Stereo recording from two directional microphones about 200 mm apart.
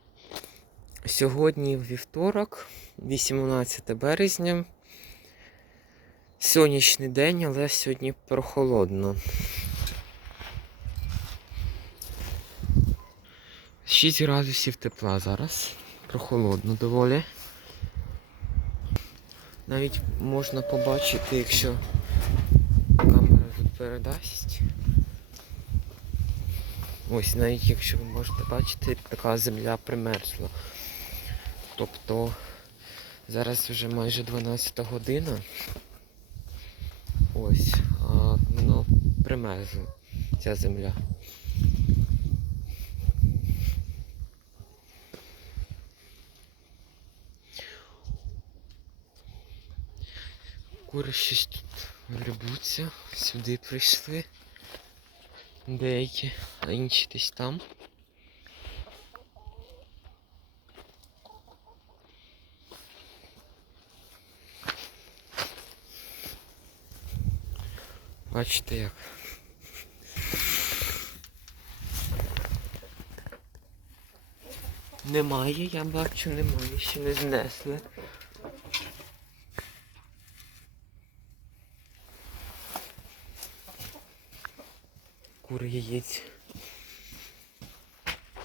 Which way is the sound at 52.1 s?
15° right (ahead or behind).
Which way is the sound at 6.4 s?
10° right (ahead or behind).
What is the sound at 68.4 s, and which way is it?
Wheeze, 5° right (ahead or behind).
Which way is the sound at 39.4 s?
25° right (ahead or behind).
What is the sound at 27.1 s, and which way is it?
Speech, 10° right (ahead or behind).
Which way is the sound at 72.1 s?
25° left (ahead or behind).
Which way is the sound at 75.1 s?
30° right (ahead or behind).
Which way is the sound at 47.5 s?
15° right (ahead or behind).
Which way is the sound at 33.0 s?
20° right (ahead or behind).